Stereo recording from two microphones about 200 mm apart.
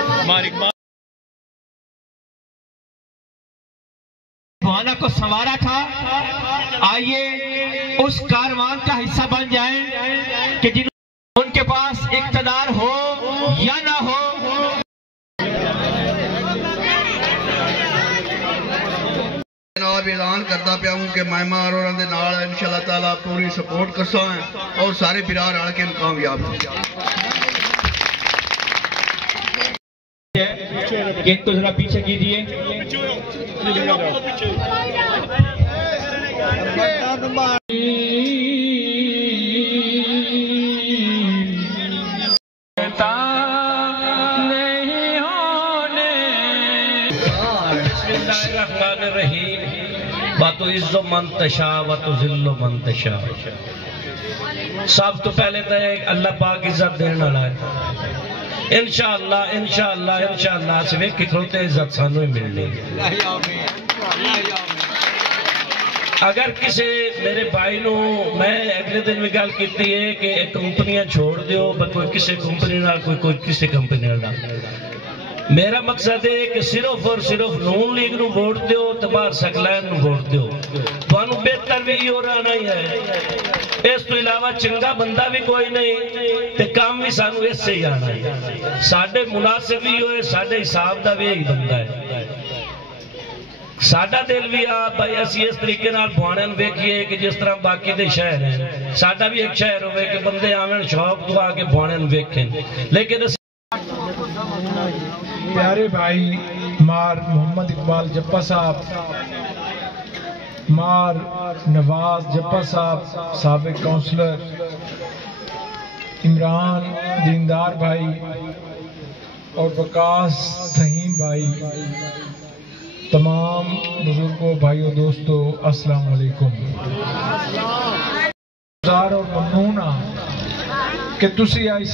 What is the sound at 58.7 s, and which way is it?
A man's voice, 70° right (ahead or behind).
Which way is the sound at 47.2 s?
75° right (ahead or behind).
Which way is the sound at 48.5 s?
50° right (ahead or behind).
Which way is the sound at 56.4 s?
45° right (ahead or behind).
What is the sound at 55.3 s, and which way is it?
A man's voice, 65° right (ahead or behind).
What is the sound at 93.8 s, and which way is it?
A man's voice, 45° right (ahead or behind).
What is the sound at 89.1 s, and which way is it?
A man's voice, 45° right (ahead or behind).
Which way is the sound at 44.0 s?
10° left (ahead or behind).